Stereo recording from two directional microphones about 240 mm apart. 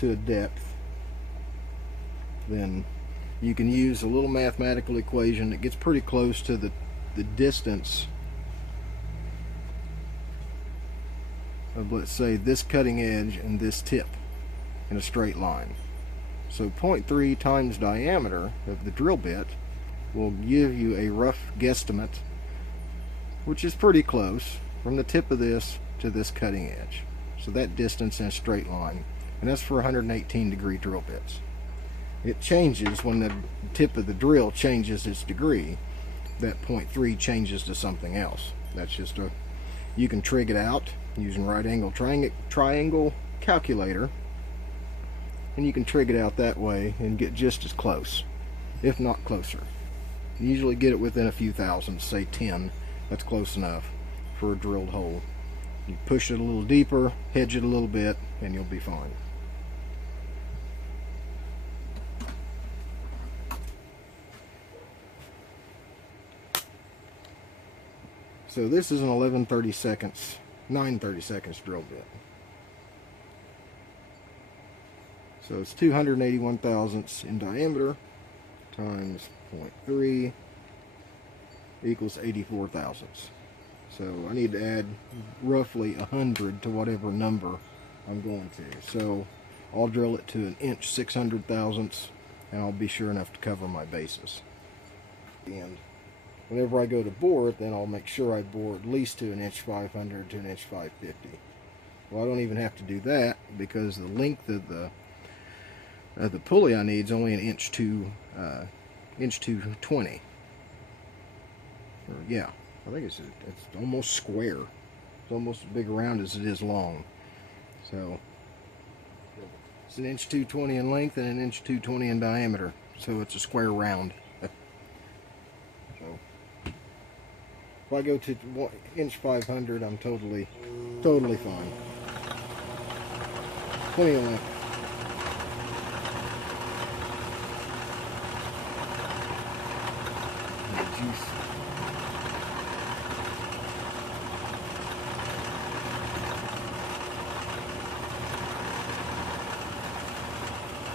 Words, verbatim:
to a depth, then you can use a little mathematical equation that gets pretty close to the, the distance of, let's say, this cutting edge and this tip in a straight line. So zero point three times diameter of the drill bit will give you a rough guesstimate, which is pretty close, from the tip of this to this cutting edge. So that distance in a straight line, and that's for one hundred eighteen degree drill bits. It changes when the tip of the drill changes its degree. That zero point three changes to something else. That's just a, you can trig it out using right angle triangle triangle calculator, and you can trig it out that way and get just as close, if not closer. You usually get it within a few thousandths, say ten. That's close enough for a drilled hole. You push it a little deeper, hedge it a little bit, and you'll be fine. So this is an eleven thirty-seconds, nine thirty-seconds drill bit. So it's two hundred eighty-one thousandths in diameter times zero point three equals eighty-four thousandths. So I need to add roughly a hundred to whatever number I'm going to. So I'll drill it to an inch six hundred thousandths, and I'll be sure enough to cover my bases. And whenever I go to bore it, then I'll make sure I bore at least to an inch five hundred to an inch five fifty. Well, I don't even have to do that because the length of the of the pulley I need is only an inch two uh, inch two twenty. Or, yeah, I think it's it's almost square. It's almost as big around as it is long. So it's an inch two twenty in length and an inch two twenty in diameter. So it's a square round. So if I go to inch five hundred, I'm totally totally fine. Plenty of length. Juice.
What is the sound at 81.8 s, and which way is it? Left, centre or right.
Speech, left.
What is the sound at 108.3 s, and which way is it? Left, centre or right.
Speech, left.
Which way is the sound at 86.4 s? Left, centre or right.
Left.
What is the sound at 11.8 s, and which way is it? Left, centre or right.
Speech, left.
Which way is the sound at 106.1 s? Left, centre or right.
Left.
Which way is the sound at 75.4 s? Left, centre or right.
Left.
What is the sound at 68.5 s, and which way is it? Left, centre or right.
Speech, left.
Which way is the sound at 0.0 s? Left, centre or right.
Left.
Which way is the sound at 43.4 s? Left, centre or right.
Left.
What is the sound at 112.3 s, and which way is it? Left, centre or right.
Speech, left.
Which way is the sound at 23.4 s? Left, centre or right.
Left.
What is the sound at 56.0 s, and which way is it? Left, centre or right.
Speech, left.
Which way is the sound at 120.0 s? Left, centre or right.
Left.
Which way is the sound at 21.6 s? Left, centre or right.
Left.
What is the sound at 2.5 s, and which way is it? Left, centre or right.
Speech, left.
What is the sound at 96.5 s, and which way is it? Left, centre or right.
Speech, left.